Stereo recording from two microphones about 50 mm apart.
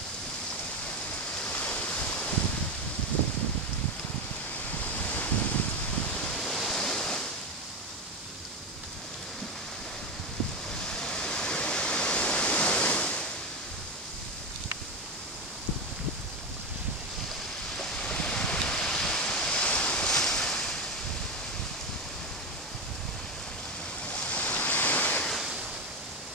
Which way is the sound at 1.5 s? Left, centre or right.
Left.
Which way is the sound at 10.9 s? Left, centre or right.
Centre.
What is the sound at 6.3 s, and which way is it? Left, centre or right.
Ocean, centre.